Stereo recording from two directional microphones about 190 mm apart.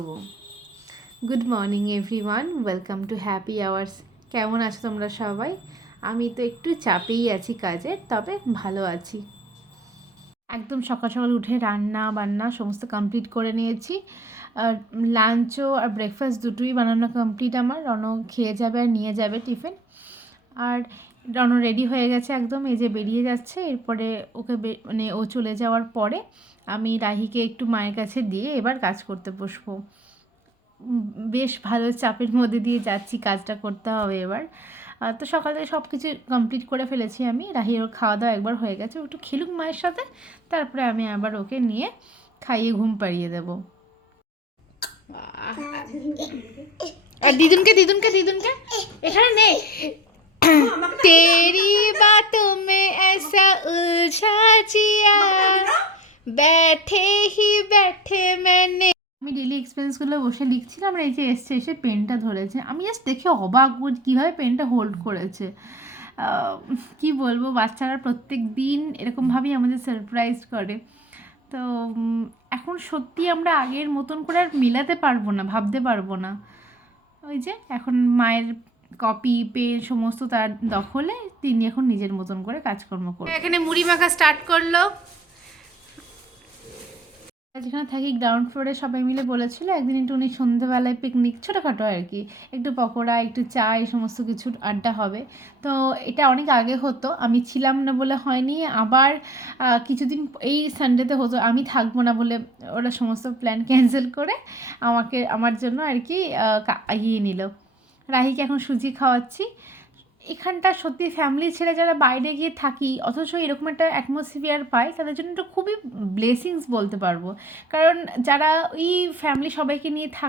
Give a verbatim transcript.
Good morning everyone, welcome to happy hours. কেমন আছো তোমরা সবাই? আমি তো একটু চাপেই আছি কাজের, তবে ভালো আছি। একদম সকাল সকাল উঠে রান্না বান্না সমস্ত কমপ্লিট করে নিয়েছি। আর লাঞ্চও আর ব্রেকফাস্ট দুটোই বানানো কমপ্লিট আমার। রণ খেয়ে যাবে আর নিয়ে যাবে টিফিন। আর রণ রেডি হয়ে গেছে একদম, এই যে বেরিয়ে যাচ্ছে। এরপরে ওকে মানে ও চলে যাওয়ার পরে আমি রাহিকে একটু মায়ের কাছে দিয়ে এবার কাজ করতে বসবো। বেশ ভালো চাপের মধ্যে দিয়ে যাচ্ছি, কাজটা করতে হবে এবার। তো সকালে সব কিছু কমপ্লিট করে ফেলেছি আমি। রাহি ওর খাওয়া দাওয়া একবার হয়ে গেছে, একটু খেলুক মায়ের সাথে, তারপরে আমি আবার ওকে নিয়ে খাইয়ে ঘুম পাড়িয়ে দেবো। আর দিদুনকে দিদুনকে দিদুনকে এখানে নেই। तेरी बातों में ऐसा उलझा जिया बैठे ही बैठे मैंने। আমি ডেলি এক্সপেরিয়েন্সগুলো বসে লিখছিলাম, আর এই যে এসছে এসে পেনটা ধরেছে। আমি জাস্ট দেখে অবাক কীভাবে পেনটা হোল্ড করেছে। কি বলবো, বাচ্চারা প্রত্যেক দিন এরকমভাবেই আমাদের সারপ্রাইজ করে। তো এখন সত্যি আমরা আগের মতন করে আর মিলাতে পারবো না, ভাবতে পারবো না। ওই যে এখন মায়ের কপি পেন সমস্ত তার দখলে, তিনি এখন নিজের মতন করে কাজকর্ম করবে। এখানে মুড়ি মাখা স্টার্ট করলো। যেখানে থাকি গ্রাউন্ড ফ্লোরে সবাই মিলে বলেছিল একদিন একটু উনি সন্ধ্যেবেলায় পিকনিক, ছোটোখাটো আর কি, একটু পকোড়া একটু চা এই সমস্ত কিছুর আড্ডা হবে। তো এটা অনেক আগে হতো, আমি ছিলাম না বলে হয়নি। আবার কিছুদিন এই সানডেতে হতো, আমি থাকবো না বলে ওরা সমস্ত প্ল্যান ক্যান্সেল করে আমাকে আমার জন্য আর কি এগিয়ে নিল। রাহিকে এখন সুজি খাওয়াচ্ছি। এখানটা সত্যি ফ্যামিলি ছেড়ে যারা বাইরে গিয়ে থাকি অথচ এরকম একটা অ্যাটমসফিয়ার পাই, তাদের জন্য একটা খুবই ব্লেসিংস বলতে পারবো। কারণ যারা ওই ফ্যামিলি সবাইকে নিয়ে থাক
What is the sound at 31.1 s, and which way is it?
A woman's voice, 10° right (ahead or behind).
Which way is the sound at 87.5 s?
20° right (ahead or behind).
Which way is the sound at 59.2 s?
15° right (ahead or behind).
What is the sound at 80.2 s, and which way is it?
Speech, 10° right (ahead or behind).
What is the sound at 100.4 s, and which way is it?
A woman's voice, 20° right (ahead or behind).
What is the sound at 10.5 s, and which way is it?
Speech, 10° right (ahead or behind).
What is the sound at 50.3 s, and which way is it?
Child singing, 55° left (ahead or behind).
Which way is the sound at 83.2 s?
Centre (ahead or behind).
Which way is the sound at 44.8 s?
55° left (ahead or behind).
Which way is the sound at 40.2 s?
5° right (ahead or behind).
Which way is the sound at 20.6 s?
15° right (ahead or behind).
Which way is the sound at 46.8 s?
30° left (ahead or behind).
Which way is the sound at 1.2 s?
20° right (ahead or behind).